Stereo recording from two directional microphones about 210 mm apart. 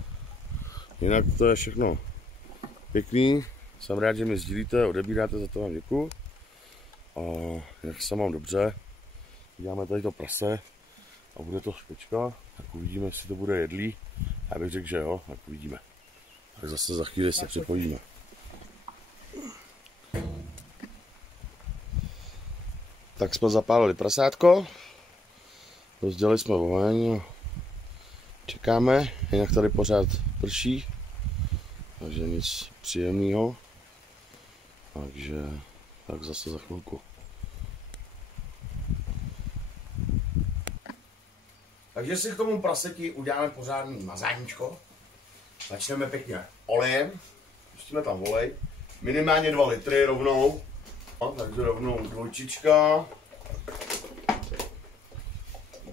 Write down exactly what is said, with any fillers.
Jinak to je všechno pěkný. Jsem rád, že mi sdílíte, odebíráte, za to vám děkuju. A jak se mám dobře, děláme tady to prase a bude to špička, tak uvidíme, jestli to bude jedlý. Já bych řekl, že jo, tak uvidíme. Tak zase za chvíli se připojíme. Tak jsme zapálili prasátko, rozdělili jsme oheň, čekáme, jinak tady pořád prší, takže nic příjemného, takže tak zase za chvilku. Takže si k tomu praseti uděláme pořádný mazáníčko, začneme pěkně olejem, pustíme tam olej, minimálně dva litry rovnou. Takže rovnou dvojčička.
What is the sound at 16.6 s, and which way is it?
Speech, 20° right (ahead or behind).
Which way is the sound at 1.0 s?
40° left (ahead or behind).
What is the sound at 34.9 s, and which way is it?
Speech, centre (ahead or behind).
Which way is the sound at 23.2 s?
Centre (ahead or behind).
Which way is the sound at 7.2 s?
Centre (ahead or behind).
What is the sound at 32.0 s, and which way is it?
Speech, centre (ahead or behind).